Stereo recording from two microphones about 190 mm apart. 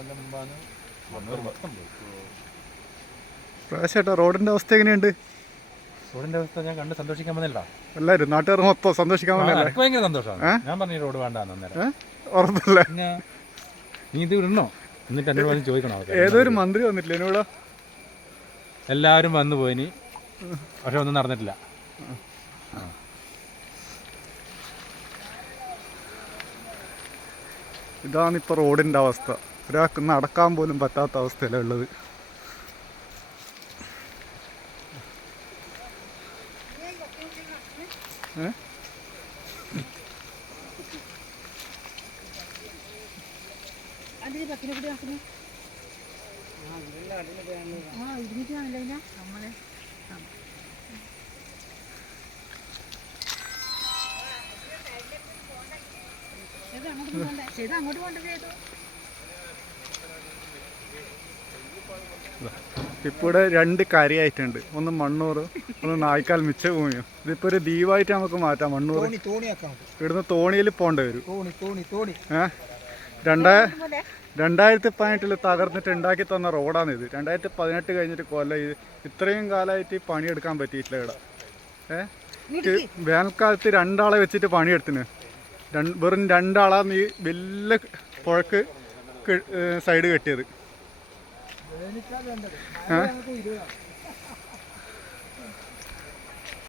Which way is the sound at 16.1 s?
10° right (ahead or behind).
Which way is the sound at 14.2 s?
55° left (ahead or behind).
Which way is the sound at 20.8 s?
10° left (ahead or behind).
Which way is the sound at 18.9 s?
30° left (ahead or behind).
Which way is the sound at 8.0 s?
10° right (ahead or behind).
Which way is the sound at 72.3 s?
5° right (ahead or behind).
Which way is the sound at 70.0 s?
5° right (ahead or behind).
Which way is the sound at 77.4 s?
5° right (ahead or behind).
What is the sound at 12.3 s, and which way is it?
Speech, 15° right (ahead or behind).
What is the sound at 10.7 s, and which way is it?
Speech, 5° left (ahead or behind).